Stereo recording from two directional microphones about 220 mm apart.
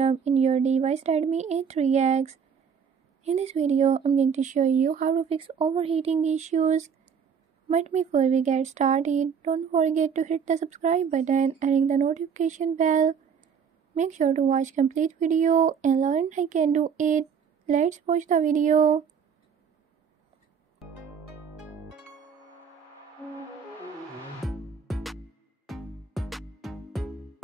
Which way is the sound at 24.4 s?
Centre (ahead or behind).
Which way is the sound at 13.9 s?
35° right (ahead or behind).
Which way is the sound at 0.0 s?
30° right (ahead or behind).